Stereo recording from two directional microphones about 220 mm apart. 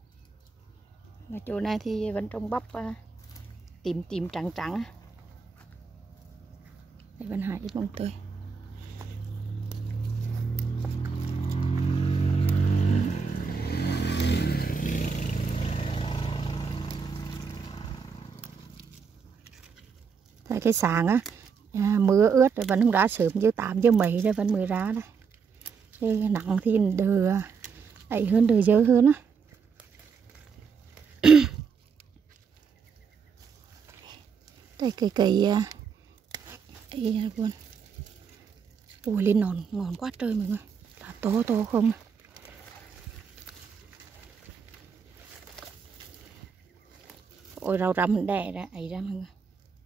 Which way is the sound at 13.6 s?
45° left (ahead or behind).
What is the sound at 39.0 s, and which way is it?
Speech, 10° right (ahead or behind).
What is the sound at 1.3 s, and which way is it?
Speech, 5° left (ahead or behind).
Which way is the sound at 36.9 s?
25° right (ahead or behind).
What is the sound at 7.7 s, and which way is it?
Speech, 25° right (ahead or behind).